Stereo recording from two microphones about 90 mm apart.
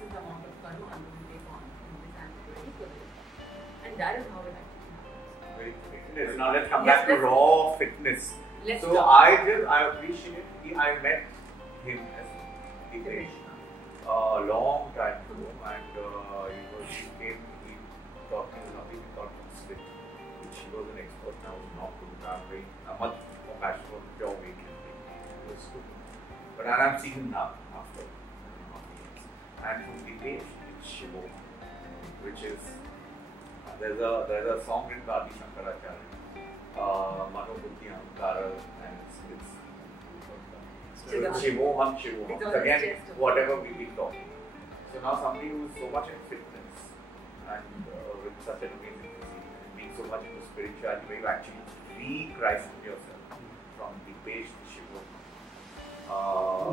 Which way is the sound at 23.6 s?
20° left (ahead or behind).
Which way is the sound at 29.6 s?
25° left (ahead or behind).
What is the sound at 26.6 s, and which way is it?
Speech, 20° left (ahead or behind).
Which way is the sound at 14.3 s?
15° left (ahead or behind).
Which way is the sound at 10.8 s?
20° left (ahead or behind).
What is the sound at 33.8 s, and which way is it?
Speech, 20° left (ahead or behind).